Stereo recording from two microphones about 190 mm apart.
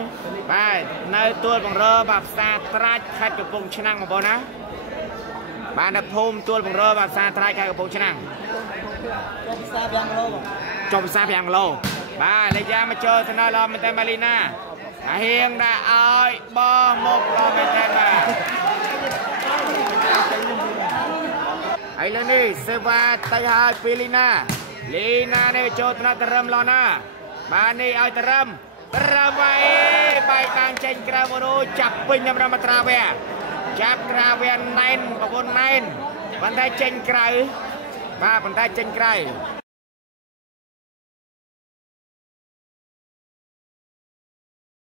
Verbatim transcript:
bài nơi tôi bằng rơ bạc xa trai khách của vùng chân năng mà bố ná bạn đập hôm tôi bằng rơ bạc xa trai khách của vùng chân năng trong xa bằng lô bài lấy ra mà chơi thì nói lo mình tên Malina hiền đã ơi bơ một lo mình tên mà ấy lên đi Seva tay hai Pilina Lina này cho tụi nó trầm lo na bà này ai trầm trầm vậy bài tăng trên Kravono chập pin nhầm ra mặt Krave chập Krave nine và con nine bàn tay trên Krai ba bàn tay trên Krai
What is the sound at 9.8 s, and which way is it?
Speech, 30° left (ahead or behind).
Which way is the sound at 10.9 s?
30° right (ahead or behind).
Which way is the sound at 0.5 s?
40° right (ahead or behind).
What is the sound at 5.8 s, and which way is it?
Speech, 30° right (ahead or behind).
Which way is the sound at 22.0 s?
25° right (ahead or behind).